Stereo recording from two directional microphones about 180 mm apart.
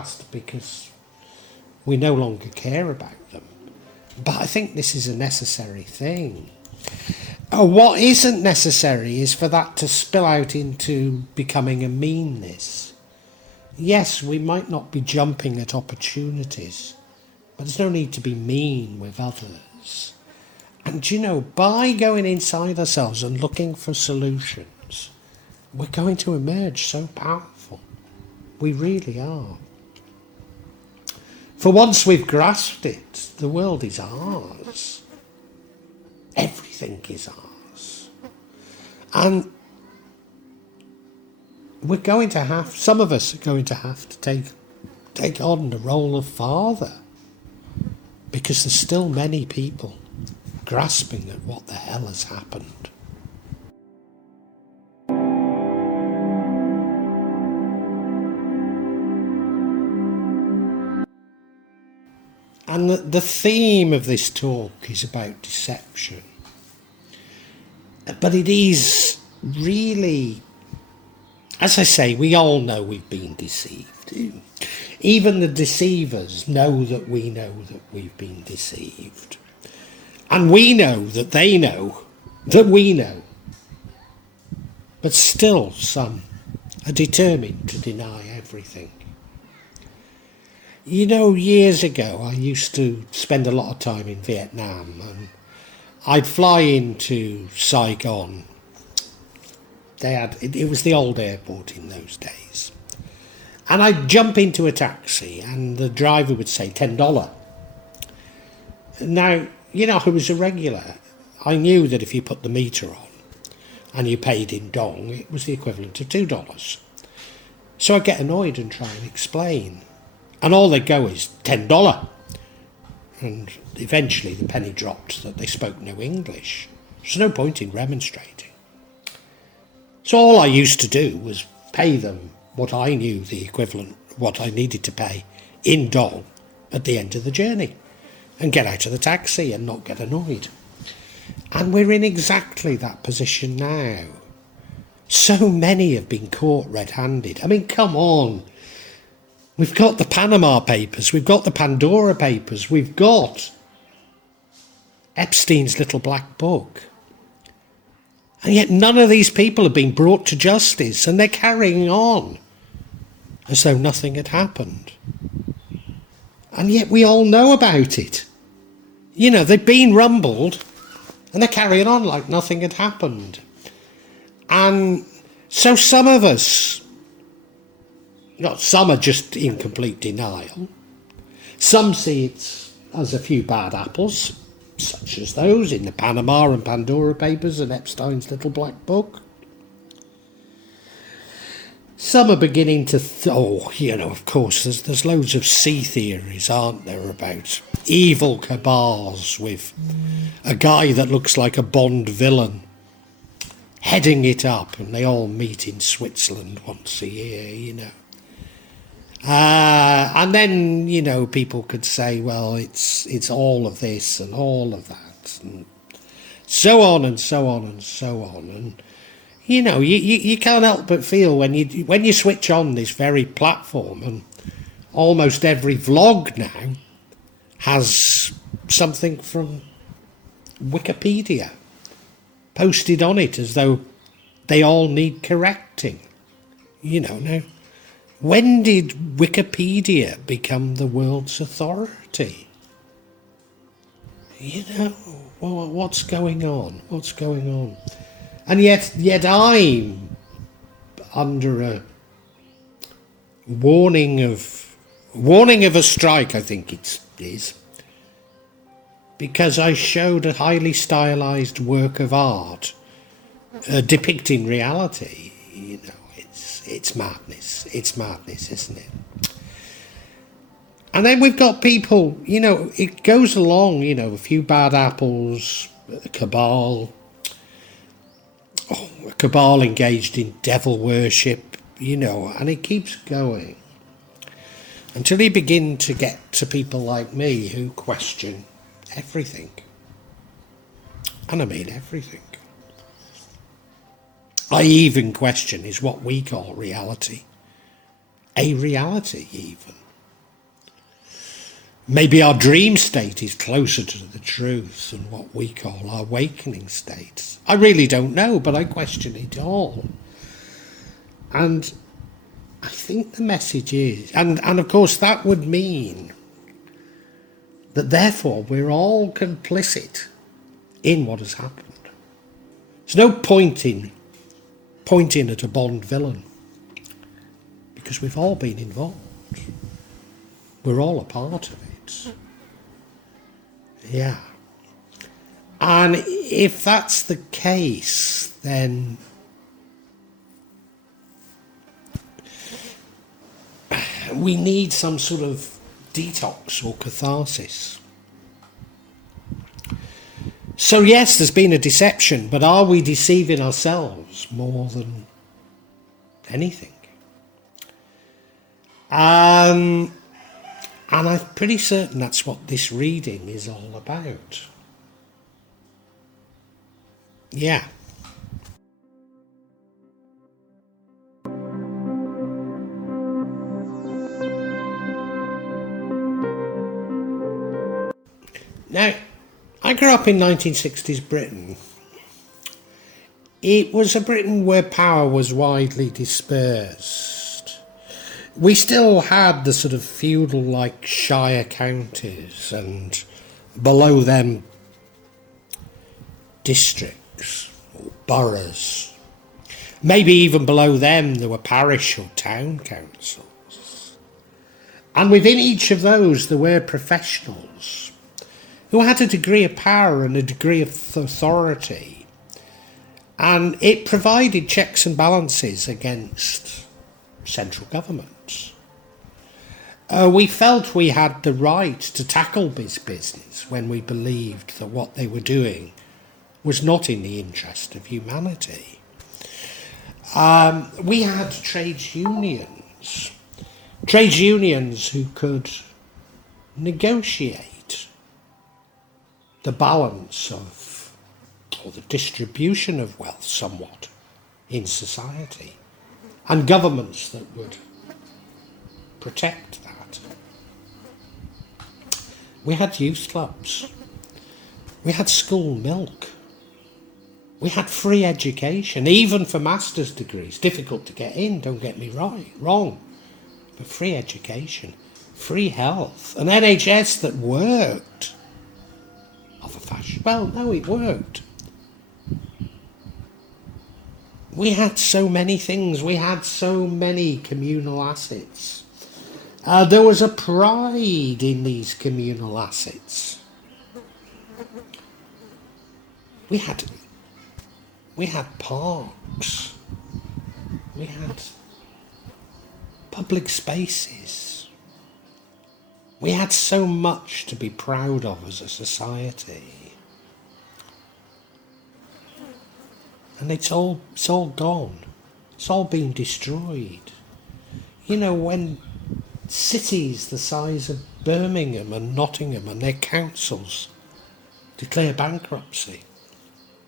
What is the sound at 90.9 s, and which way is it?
Speech, 45° left (ahead or behind).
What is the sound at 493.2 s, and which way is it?
Speech, 40° left (ahead or behind).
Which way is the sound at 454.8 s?
40° left (ahead or behind).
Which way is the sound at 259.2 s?
45° left (ahead or behind).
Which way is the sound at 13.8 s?
45° left (ahead or behind).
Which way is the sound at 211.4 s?
45° left (ahead or behind).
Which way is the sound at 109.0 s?
40° left (ahead or behind).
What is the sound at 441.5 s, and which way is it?
Speech, 35° left (ahead or behind).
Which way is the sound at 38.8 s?
45° left (ahead or behind).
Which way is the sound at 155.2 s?
45° left (ahead or behind).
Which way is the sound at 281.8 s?
50° left (ahead or behind).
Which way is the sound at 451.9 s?
35° left (ahead or behind).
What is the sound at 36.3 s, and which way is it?
Speech, 40° left (ahead or behind).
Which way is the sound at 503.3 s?
40° left (ahead or behind).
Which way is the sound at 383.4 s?
45° left (ahead or behind).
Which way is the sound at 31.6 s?
40° left (ahead or behind).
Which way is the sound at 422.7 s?
45° left (ahead or behind).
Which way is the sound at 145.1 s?
40° left (ahead or behind).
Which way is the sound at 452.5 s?
40° left (ahead or behind).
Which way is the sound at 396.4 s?
45° left (ahead or behind).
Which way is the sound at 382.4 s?
45° left (ahead or behind).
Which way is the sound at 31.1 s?
40° left (ahead or behind).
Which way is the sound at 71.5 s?
45° left (ahead or behind).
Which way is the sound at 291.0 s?
45° left (ahead or behind).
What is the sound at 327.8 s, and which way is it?
Speech, 45° left (ahead or behind).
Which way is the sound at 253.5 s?
45° left (ahead or behind).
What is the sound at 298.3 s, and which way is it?
Speech, 40° left (ahead or behind).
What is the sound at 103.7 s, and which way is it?
A man's voice, 45° left (ahead or behind).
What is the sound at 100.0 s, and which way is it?
A man's voice, 50° left (ahead or behind).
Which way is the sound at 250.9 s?
45° left (ahead or behind).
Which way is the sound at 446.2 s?
35° left (ahead or behind).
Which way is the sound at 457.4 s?
40° left (ahead or behind).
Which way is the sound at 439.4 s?
35° left (ahead or behind).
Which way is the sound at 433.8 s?
35° left (ahead or behind).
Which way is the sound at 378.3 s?
40° left (ahead or behind).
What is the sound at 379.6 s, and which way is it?
A man's voice, 45° left (ahead or behind).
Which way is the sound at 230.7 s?
45° left (ahead or behind).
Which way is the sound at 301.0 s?
40° left (ahead or behind).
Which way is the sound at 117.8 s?
40° left (ahead or behind).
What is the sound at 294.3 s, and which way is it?
Speech, 45° left (ahead or behind).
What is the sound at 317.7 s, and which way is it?
Speech, 45° left (ahead or behind).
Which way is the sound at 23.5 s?
40° left (ahead or behind).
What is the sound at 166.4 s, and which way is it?
Speech, 50° left (ahead or behind).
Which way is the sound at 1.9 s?
40° left (ahead or behind).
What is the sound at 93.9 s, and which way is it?
A man's voice, 45° left (ahead or behind).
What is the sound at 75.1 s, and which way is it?
Speech, 50° left (ahead or behind).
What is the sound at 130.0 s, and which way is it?
A man's voice, 45° left (ahead or behind).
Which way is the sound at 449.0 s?
40° left (ahead or behind).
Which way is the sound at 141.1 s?
40° left (ahead or behind).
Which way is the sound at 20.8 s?
40° left (ahead or behind).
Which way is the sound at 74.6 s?
45° left (ahead or behind).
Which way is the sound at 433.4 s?
35° left (ahead or behind).